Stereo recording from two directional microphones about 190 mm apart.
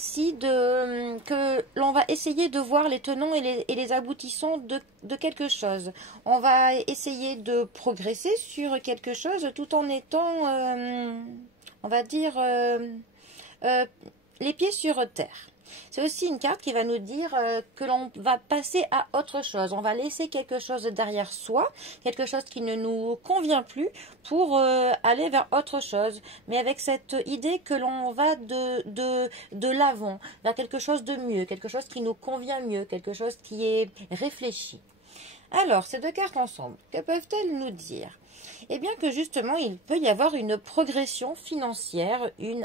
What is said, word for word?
Si de, que l'on va essayer de voir les tenants et les, et les aboutissants de, de quelque chose. On va essayer de progresser sur quelque chose tout en étant, euh, on va dire, euh, euh, les pieds sur terre. C'est aussi une carte qui va nous dire euh, que l'on va passer à autre chose. On va laisser quelque chose derrière soi, quelque chose qui ne nous convient plus pour euh, aller vers autre chose. Mais avec cette idée que l'on va de, de, de l'avant, vers quelque chose de mieux, quelque chose qui nous convient mieux, quelque chose qui est réfléchi. Alors, ces deux cartes ensemble, que peuvent-elles nous dire? Eh bien que justement, il peut y avoir une progression financière, une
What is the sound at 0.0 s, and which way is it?
Speech, 30° right (ahead or behind).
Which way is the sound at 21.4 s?
35° right (ahead or behind).